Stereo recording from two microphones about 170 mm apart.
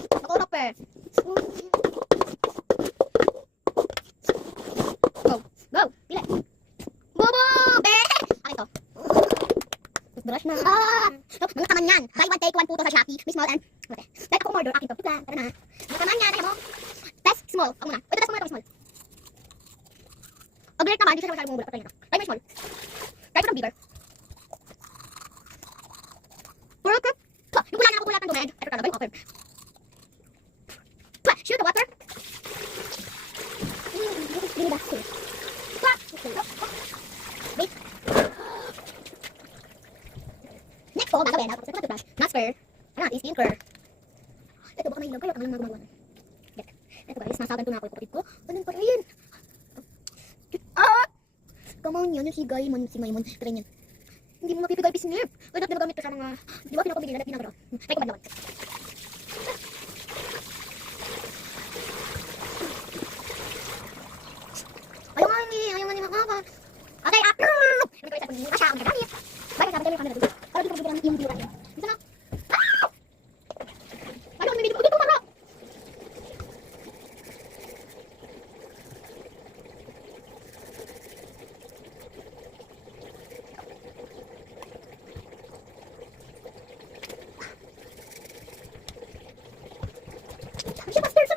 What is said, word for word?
Ako na pe. Go. Go. Pili. Bobo! Be! Ano ito? Toothbrush na. Ah! Look, mga kaman yan. Buy one take one po to sa Shopee. Be small and... Okay. Dahil ako order. Akin to. Tupla. Tara na. Mga kaman yan. Ayan mo. Test small. Ako muna. Ito test muna. Ito small. Pag-alert naman, hindi siya masyadong bumubulot. Try nyo to. Try mo small. Try mo ng bigger. Perfect. Yung pula na ako pulat ng dumed. Ito talaga yung offer. Shoot the water. Hindi ba? Wait. Next po, gagawin. Ako sa toothbrush. Masker. Ano natin? Skin care. Ito baka mahilaw kayo. Ang lang gumagawa. Ito guys, nasagan ko na ako yung kapatid ko. Ganun pa rin. Ah! Kamang yan, yung higay man si Maymon. Try niyan. Hindi mo mapipigay bisnip. Kaya natin nagamit ko sa mga... Di ba pinakabili na pinagro? Try ko ba naman? Ayaw nga ni, ayaw nga ni makaka. Okay, after! Ano ko isa kung hindi mo kasya, ang nagamit. Bakit sabi tayo yung camera dito? Para di ko magbibigyan yung view natin. Isa na. Ah! Ano, may video ko dito mara!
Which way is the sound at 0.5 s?
10° left (ahead or behind).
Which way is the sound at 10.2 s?
15° left (ahead or behind).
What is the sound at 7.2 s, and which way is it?
Goat, 15° left (ahead or behind).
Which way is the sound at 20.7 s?
15° left (ahead or behind).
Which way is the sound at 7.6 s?
10° left (ahead or behind).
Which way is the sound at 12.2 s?
25° left (ahead or behind).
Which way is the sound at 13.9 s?
10° left (ahead or behind).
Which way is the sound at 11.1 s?
10° left (ahead or behind).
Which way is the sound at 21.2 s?
Centre (ahead or behind).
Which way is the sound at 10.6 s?
10° right (ahead or behind).